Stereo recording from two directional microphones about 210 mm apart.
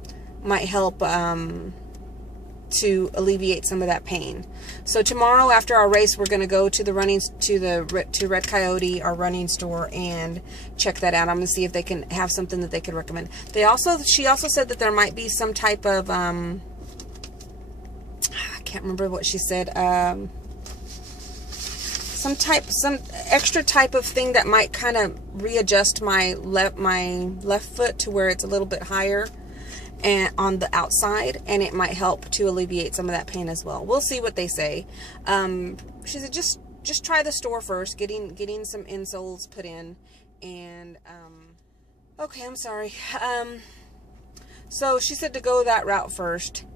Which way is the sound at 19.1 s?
5° left (ahead or behind).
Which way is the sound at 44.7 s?
5° left (ahead or behind).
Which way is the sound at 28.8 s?
10° left (ahead or behind).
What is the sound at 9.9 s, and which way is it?
Speech, 10° left (ahead or behind).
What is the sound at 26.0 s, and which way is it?
Speech, 25° left (ahead or behind).